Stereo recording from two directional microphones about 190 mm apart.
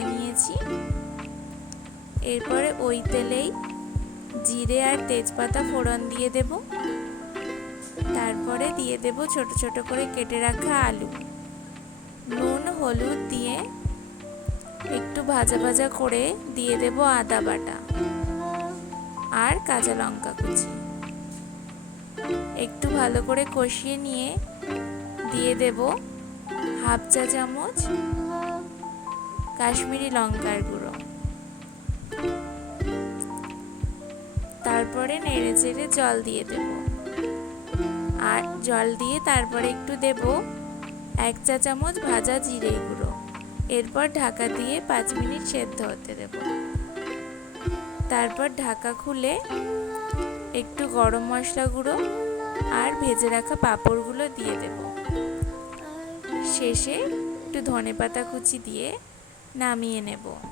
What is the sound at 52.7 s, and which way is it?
Speech, 55° left (ahead or behind).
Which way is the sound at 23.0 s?
55° left (ahead or behind).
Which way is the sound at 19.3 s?
55° left (ahead or behind).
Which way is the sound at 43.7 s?
55° left (ahead or behind).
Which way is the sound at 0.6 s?
Centre (ahead or behind).